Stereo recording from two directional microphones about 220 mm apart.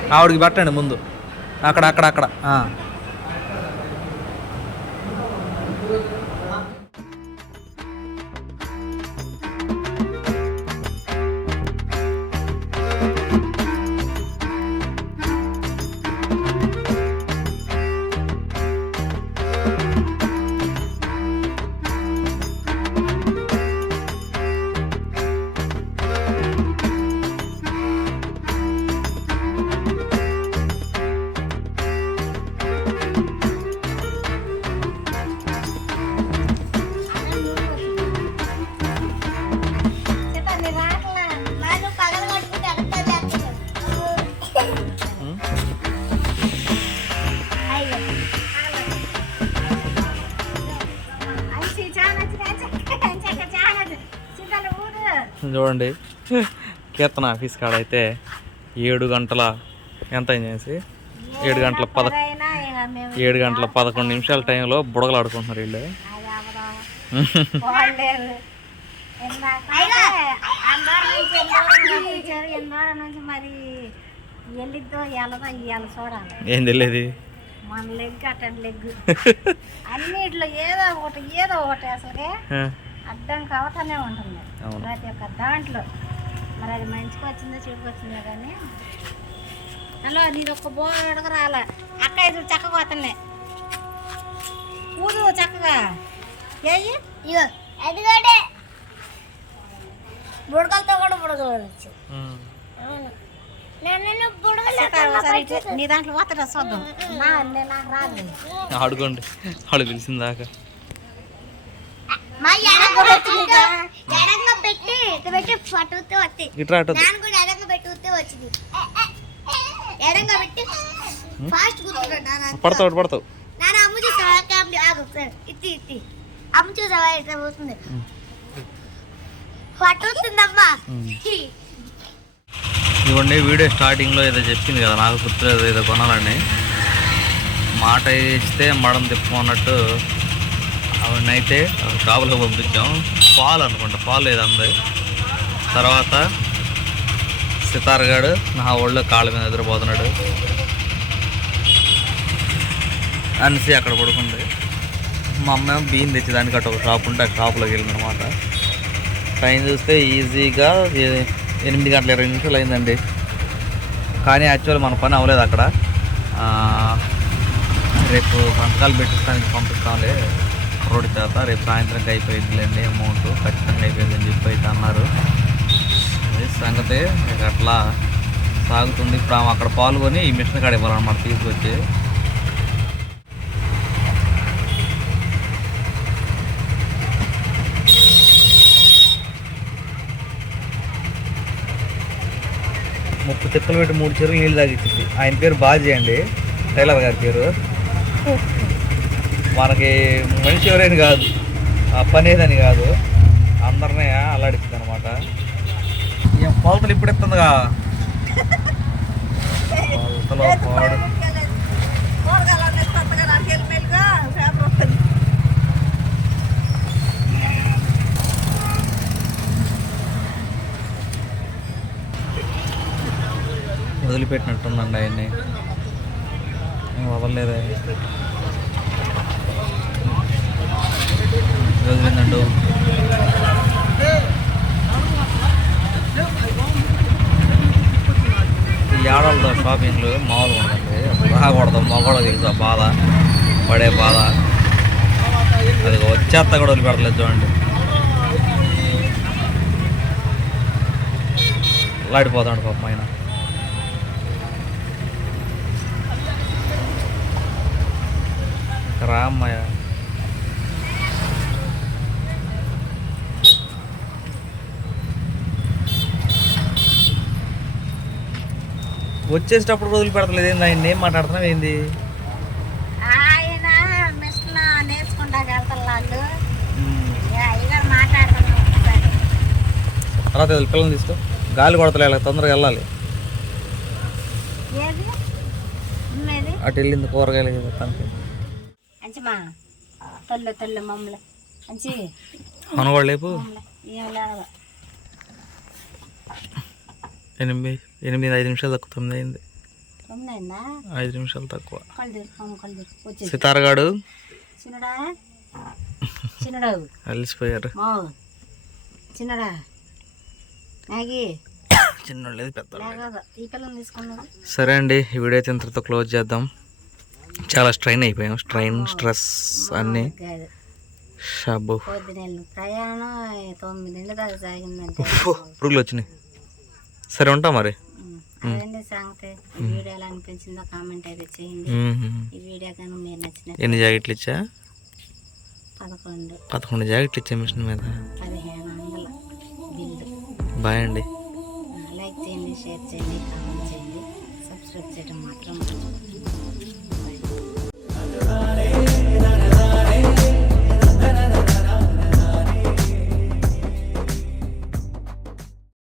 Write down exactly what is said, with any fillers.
ఆవిడకి పెట్టండి ముందు, అక్కడ అక్కడ అక్కడ చూడండి. కీర్తన ఆఫీస్ కాడ అయితే ఏడు గంటల ఎంత అయింది ఏడు గంటల పద ఏడు గంటల పదకొండు నిమిషాల టైంలో బుడగలు ఆడుకుంటున్నారు వీళ్ళు. ఏం తెలియదు మన లెగ్ అటెండ్ లెగ్ అన్నిట్లో ఏదో ఒకటి ఏదో ఒకటి అసలు అడ్డం కావతానే ఉంటుంది ప్రతి ఒక్క దాంట్లో. మరి అది మంచిగా వచ్చిందో చెడుకు వచ్చిందో కానీ హలో నీది ఒక్క బోడకు రాలే అక్క ఇది చక్కగా పోతున్నాయి ఊరు చక్కగా ఏయి ఇగో అది కూడా బుడకలతో కూడా బుడగవచ్చు. నీ దాంట్లో పోతాడా చూద్దాం. నాకు రాదు ఆడుకోండి ఆడు తెలిసిందాక ఇట్లా పడతావు పడతావు అమ్మ చూసావా ఇట్లా పోతుంది పట్టుతుందమ్మా. ఇవ్వండి వీడియో స్టార్టింగ్లో ఏదో చెప్పింది కదా నాకు గుర్తులేదు ఏదో కొనాలని మాట ఇస్తే మడం తిప్పుకున్నట్టు అవన్నైతే షాపులో పంపించాం. పాలు అనుకుంటా పాలు లేదు అంది. తర్వాత సితారగాడు నా ఒళ్ళో కాళ్ళ మీద నిద్రపోతున్నాడు. అనిసి అక్కడ పడుకుంది. మా అమ్మ బియ్యం తెచ్చి దానికి అటు ఒక షాప్ ఉంటే ఆ షాపులోకి వెళ్ళింది అనమాట. టైం చూస్తే ఈజీగా ఎనిమిది గంటల ఇరవై నిమిషాలు అయిందండి. కానీ యాక్చువల్ మన పని అవ్వలేదు అక్కడ. రేపు సంతకాలు పెట్టిస్తానికి పంపిస్తాంలే రోడ్డు చేత రేపు సాయంత్రంకి అయిపోయిందిలేండి అమౌంట్ ఖచ్చితంగా అయిపోయిందని చెప్పి అయితే అన్నారు. అది సంగతి ఇక అట్లా సాగుతుంది. ఇప్పుడు ఆమె అక్కడ పాల్గొని ఈ మిషన్ కాడ ఇవ్వాలన్నమాట తీసుకొచ్చి. ముప్పు తిప్పలు పెట్టి మూడు చెరువులు నీళ్ళు తాగిచ్చింది. ఆయన పేరు బాజీ అండి, టైలర్ గారి పేరు. మనకి మనిషి ఎవరైనా కాదు, ఆ పని ఏదని కాదు, అందరినీ అల్లాడిస్తుంది అనమాట. ఏం కొలతలు ఇప్పుడు ఇస్తుందిగా, కొలతలో పాడు. వదిలిపెట్టినట్టుందండి ఆయన్ని, వదలలేదే, వదిలిందండు. ఈ ఆడవాళ్ళతో షాపింగ్లు మామూలుగా ఉందండి, రాకూడదు. మగవాళ్ళ తెలుసు ఆ బాధ, పడే బాధ. అది వచ్చేస్తా కూడా వదిలిపెడలేదు చూడండి, లాడిపోతాడు పాపం ఆయన. రామయ్య వచ్చేసేటప్పుడు రోజులు పెడతలేదు ఏంది, ఆయన ఏం మాట్లాడుతున్నావు ఏంది? ఆయన మిషన్ నేర్చుకుంటా వెళ్తారు తర్వాత పిల్లల్ని తీసుకో, గాలి కొడతలే, తొందరగా వెళ్ళాలి. అటు వెళ్ళింది కూరగాయలు తనకి తల్లు తల్లు మమ్మల్ని మంచి అనవాడు లేపు. ఎనిమిది ఎనిమిది ఐదు నిమిషాలు తక్కువ, తొమ్మిది అయింది, ఐదు నిమిషాలు తక్కువ. సితారగాడు అలిసిపోయారు. చిన్నోళ్ళేది పెద్ద. సరే అండి, ఈ వీడియో అయితే ఇంతతో క్లోజ్ చేద్దాం. చాలా స్ట్రైన్ అయిపోయాం, స్ట్రైన్ స్ట్రెస్ అన్నీ. పురుగులు వచ్చినాయి. సరే ఉంటా మరి. ఎన్ని జాకెట్లు ఇచ్చా? పదకొండు జాకెట్లు ఇచ్చా మిషన్ మీద. బాయ్ అండి. లైక్ చేయండి, షేర్ చేయండి, కామెంట్ చేయండి, సబ్స్క్రైబ్ చేయడం మాత్రం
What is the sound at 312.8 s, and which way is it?
Speech, 15° right (ahead or behind).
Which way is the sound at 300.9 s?
5° right (ahead or behind).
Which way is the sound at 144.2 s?
5° right (ahead or behind).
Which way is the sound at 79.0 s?
10° right (ahead or behind).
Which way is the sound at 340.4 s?
5° right (ahead or behind).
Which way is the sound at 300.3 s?
20° right (ahead or behind).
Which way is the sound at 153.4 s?
10° right (ahead or behind).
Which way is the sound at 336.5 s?
5° right (ahead or behind).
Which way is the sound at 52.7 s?
Centre (ahead or behind).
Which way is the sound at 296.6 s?
5° right (ahead or behind).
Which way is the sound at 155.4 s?
15° right (ahead or behind).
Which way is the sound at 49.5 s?
Centre (ahead or behind).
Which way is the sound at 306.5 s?
25° right (ahead or behind).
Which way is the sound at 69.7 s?
10° right (ahead or behind).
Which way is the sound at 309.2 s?
10° right (ahead or behind).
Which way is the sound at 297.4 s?
5° right (ahead or behind).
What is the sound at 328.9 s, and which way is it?
Speech, 20° right (ahead or behind).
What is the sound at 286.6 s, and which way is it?
Speech, 15° right (ahead or behind).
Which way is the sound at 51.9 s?
15° right (ahead or behind).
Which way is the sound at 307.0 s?
5° right (ahead or behind).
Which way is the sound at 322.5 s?
20° right (ahead or behind).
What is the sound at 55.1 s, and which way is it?
Speech, 10° right (ahead or behind).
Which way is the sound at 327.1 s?
10° right (ahead or behind).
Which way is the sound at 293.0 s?
25° left (ahead or behind).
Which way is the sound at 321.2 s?
5° right (ahead or behind).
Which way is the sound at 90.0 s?
50° right (ahead or behind).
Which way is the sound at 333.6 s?
5° right (ahead or behind).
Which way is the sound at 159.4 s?
15° right (ahead or behind).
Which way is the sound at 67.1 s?
10° right (ahead or behind).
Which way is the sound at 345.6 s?
Centre (ahead or behind).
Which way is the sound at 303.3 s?
5° right (ahead or behind).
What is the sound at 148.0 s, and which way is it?
Speech, centre (ahead or behind).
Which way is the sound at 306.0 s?
10° right (ahead or behind).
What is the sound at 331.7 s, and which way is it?
Speech, 10° right (ahead or behind).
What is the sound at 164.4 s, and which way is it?
Speech, 10° right (ahead or behind).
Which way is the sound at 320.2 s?
20° right (ahead or behind).